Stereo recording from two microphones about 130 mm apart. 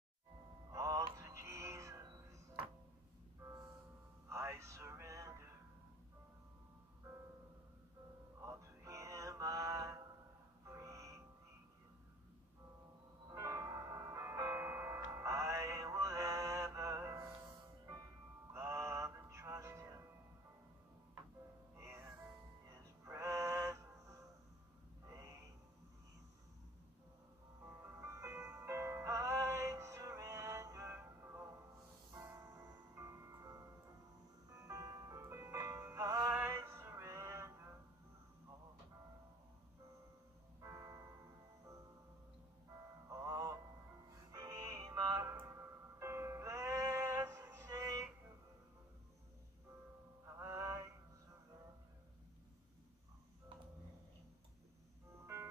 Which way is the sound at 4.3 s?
20° right (ahead or behind).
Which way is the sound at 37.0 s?
20° right (ahead or behind).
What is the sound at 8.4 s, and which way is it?
Music, 25° right (ahead or behind).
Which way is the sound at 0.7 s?
25° right (ahead or behind).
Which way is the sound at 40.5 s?
25° right (ahead or behind).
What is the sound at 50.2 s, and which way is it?
Music, 20° right (ahead or behind).